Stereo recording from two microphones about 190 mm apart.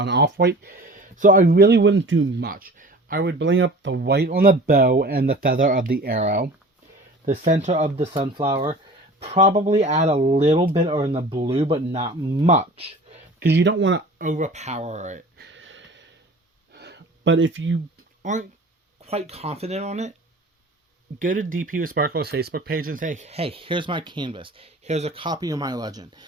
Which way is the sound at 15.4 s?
75° right (ahead or behind).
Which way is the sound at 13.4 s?
65° right (ahead or behind).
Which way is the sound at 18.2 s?
40° right (ahead or behind).